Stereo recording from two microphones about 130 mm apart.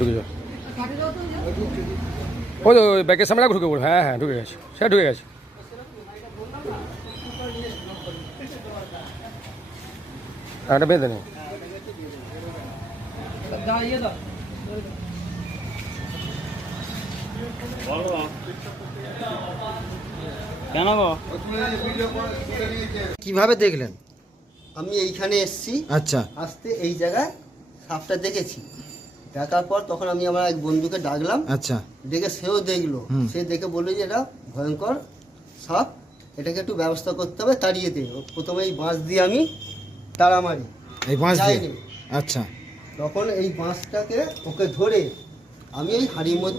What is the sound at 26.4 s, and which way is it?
A man's voice, 15° left (ahead or behind).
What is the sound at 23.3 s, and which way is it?
A man's voice, 10° left (ahead or behind).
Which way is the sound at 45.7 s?
Centre (ahead or behind).